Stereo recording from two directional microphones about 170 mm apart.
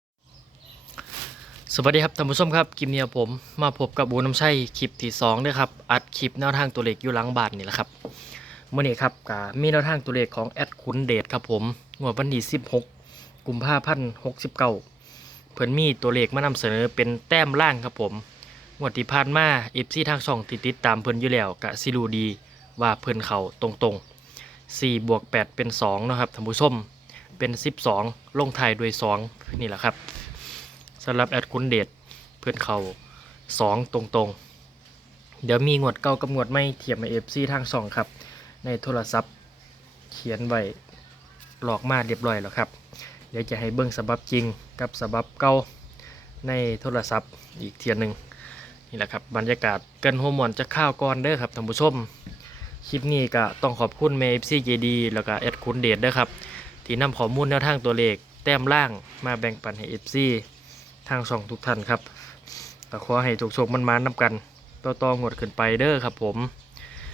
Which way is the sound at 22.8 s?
Centre (ahead or behind).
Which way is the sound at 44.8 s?
20° left (ahead or behind).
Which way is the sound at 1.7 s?
Centre (ahead or behind).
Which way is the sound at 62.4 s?
20° left (ahead or behind).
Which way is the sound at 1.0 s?
5° left (ahead or behind).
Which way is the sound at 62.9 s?
10° left (ahead or behind).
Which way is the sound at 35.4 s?
5° left (ahead or behind).